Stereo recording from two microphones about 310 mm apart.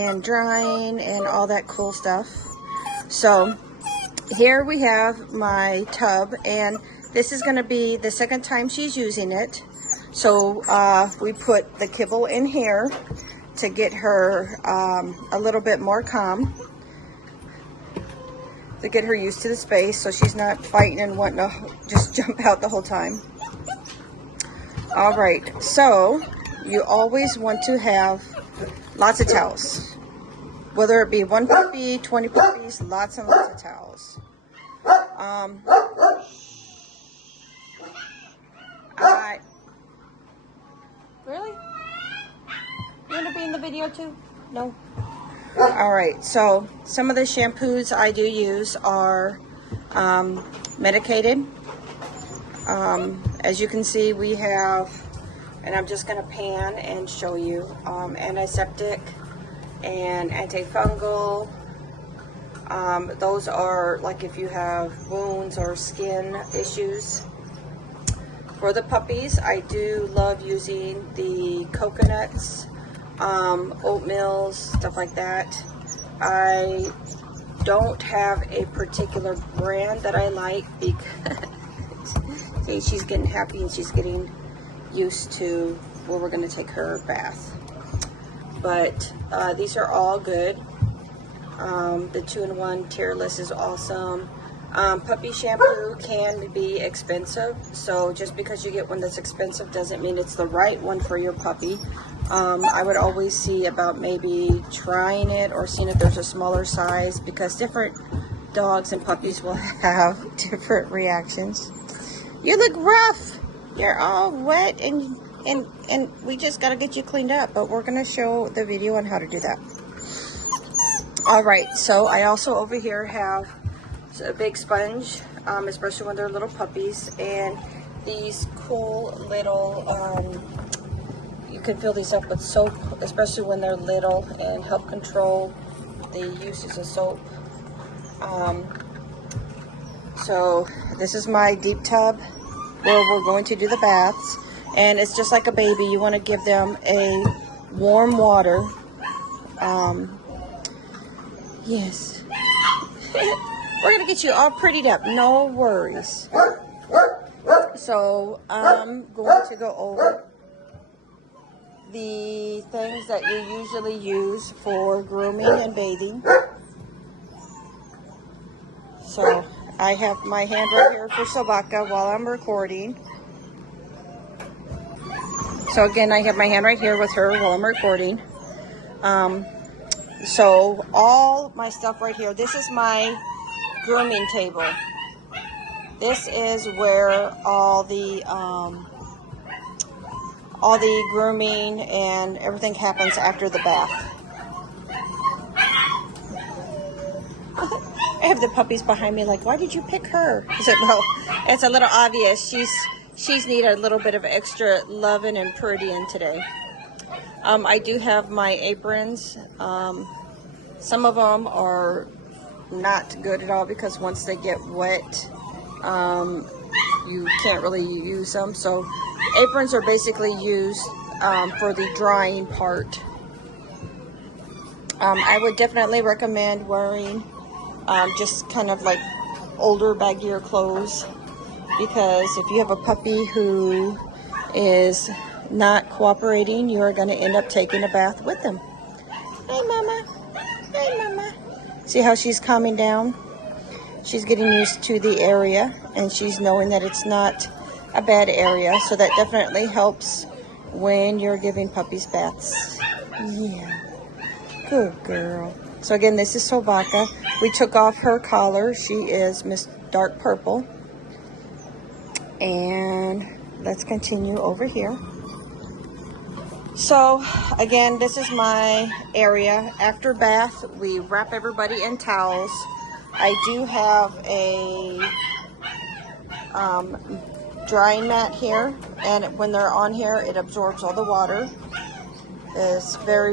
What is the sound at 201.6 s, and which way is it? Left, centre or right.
A woman's voice, right.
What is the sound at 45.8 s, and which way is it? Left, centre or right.
A woman's voice, centre.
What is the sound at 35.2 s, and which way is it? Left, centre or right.
A woman's voice, centre.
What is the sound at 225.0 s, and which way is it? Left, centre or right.
Speech, centre.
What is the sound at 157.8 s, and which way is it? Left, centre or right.
Speech, centre.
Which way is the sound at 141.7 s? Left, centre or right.
Centre.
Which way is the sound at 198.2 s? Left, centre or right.
Centre.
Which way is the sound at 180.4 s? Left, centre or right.
Centre.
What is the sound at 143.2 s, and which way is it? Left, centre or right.
Speech, centre.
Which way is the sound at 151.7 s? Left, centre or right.
Centre.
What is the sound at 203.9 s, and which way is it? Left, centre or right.
A woman's voice, right.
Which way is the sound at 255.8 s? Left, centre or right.
Centre.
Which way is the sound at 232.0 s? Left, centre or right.
Right.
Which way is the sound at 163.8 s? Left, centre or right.
Centre.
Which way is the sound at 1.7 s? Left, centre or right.
Centre.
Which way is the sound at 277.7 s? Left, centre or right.
Centre.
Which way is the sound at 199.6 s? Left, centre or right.
Right.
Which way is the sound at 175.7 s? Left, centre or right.
Centre.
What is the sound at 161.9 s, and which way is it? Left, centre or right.
Music, centre.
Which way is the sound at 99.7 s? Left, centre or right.
Centre.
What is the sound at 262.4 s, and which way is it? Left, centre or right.
Speech, centre.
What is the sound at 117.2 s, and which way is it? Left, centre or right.
Music, centre.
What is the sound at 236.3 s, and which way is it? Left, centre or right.
Speech, centre.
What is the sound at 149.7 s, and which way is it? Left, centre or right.
Speech, centre.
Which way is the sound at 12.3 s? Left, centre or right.
Right.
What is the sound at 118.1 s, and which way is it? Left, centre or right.
A woman's voice, centre.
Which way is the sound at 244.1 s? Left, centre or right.
Centre.